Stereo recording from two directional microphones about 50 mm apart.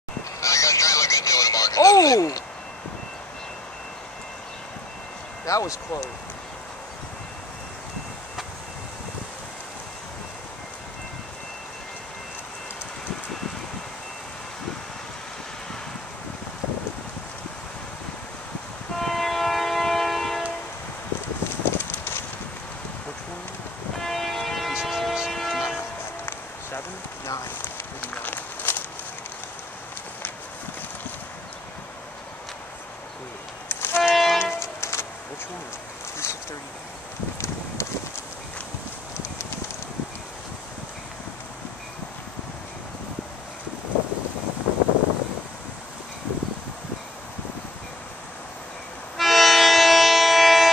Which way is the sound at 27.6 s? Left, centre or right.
Left.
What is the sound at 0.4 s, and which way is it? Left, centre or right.
Telephone, left.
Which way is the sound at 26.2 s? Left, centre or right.
Left.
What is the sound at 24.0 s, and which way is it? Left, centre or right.
Train, centre.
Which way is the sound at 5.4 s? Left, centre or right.
Left.